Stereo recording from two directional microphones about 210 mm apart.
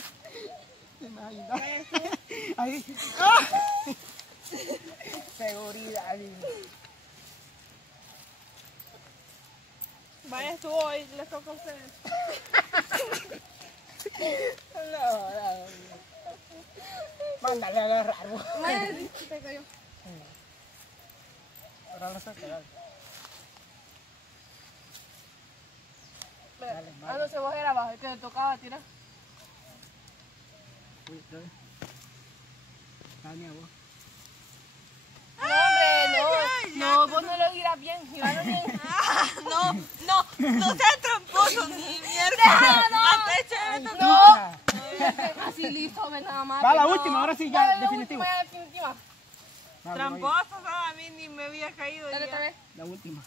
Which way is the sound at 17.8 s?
25° left (ahead or behind).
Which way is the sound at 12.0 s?
20° left (ahead or behind).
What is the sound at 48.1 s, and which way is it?
Speech, 15° right (ahead or behind).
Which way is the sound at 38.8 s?
Centre (ahead or behind).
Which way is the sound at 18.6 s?
Centre (ahead or behind).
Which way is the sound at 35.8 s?
15° right (ahead or behind).